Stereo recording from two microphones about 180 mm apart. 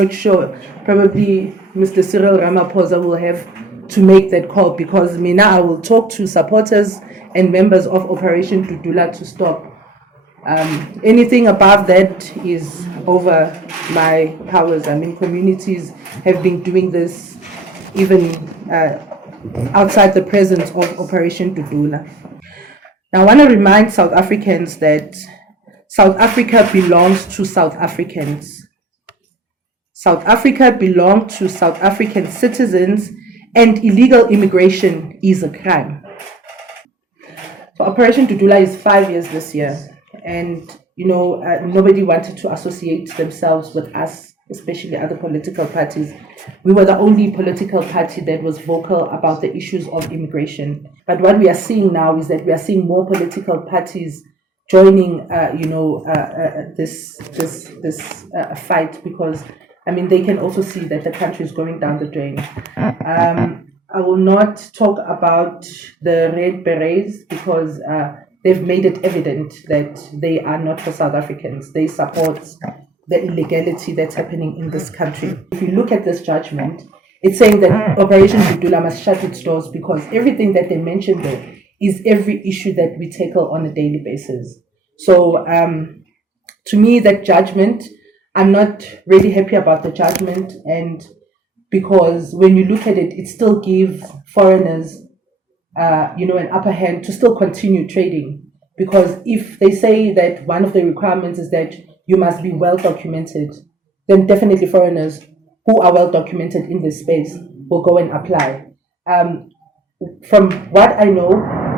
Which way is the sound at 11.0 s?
55° right (ahead or behind).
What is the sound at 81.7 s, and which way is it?
Speech, 50° right (ahead or behind).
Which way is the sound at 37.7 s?
55° right (ahead or behind).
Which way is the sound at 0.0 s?
55° right (ahead or behind).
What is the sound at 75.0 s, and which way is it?
Speech, 60° right (ahead or behind).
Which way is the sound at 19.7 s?
50° right (ahead or behind).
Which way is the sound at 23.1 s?
55° right (ahead or behind).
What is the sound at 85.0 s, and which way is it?
Speech, 55° right (ahead or behind).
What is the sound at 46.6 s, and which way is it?
Speech, 60° right (ahead or behind).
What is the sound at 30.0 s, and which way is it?
Speech, 55° right (ahead or behind).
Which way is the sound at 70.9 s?
50° right (ahead or behind).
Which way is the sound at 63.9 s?
60° right (ahead or behind).